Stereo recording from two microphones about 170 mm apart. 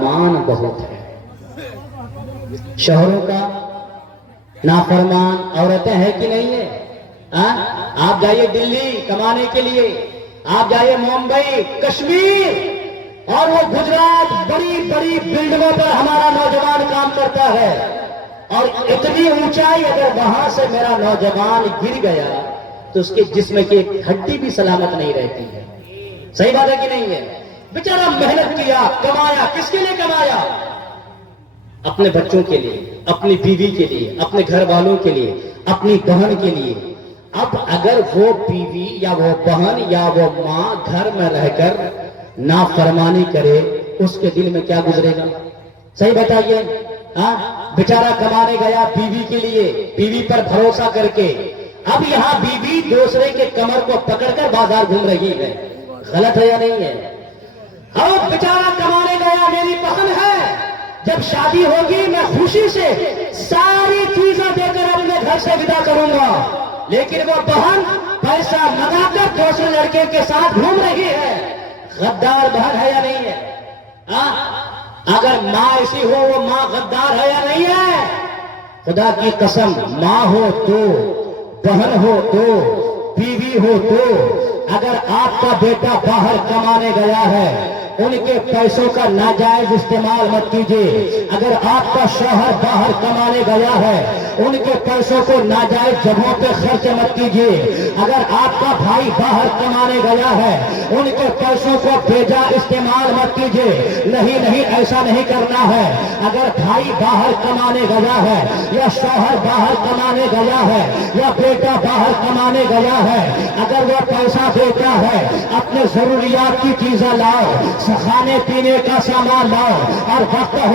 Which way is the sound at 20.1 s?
50° right (ahead or behind).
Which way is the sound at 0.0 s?
50° right (ahead or behind).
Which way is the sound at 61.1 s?
50° right (ahead or behind).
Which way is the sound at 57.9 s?
50° right (ahead or behind).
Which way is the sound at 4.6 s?
50° right (ahead or behind).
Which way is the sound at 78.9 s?
50° right (ahead or behind).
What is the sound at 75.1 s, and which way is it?
A man's voice, 50° right (ahead or behind).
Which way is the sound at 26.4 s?
50° right (ahead or behind).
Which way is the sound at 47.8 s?
50° right (ahead or behind).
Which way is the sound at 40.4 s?
50° right (ahead or behind).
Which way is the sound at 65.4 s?
50° right (ahead or behind).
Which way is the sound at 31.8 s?
50° right (ahead or behind).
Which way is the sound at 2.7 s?
50° right (ahead or behind).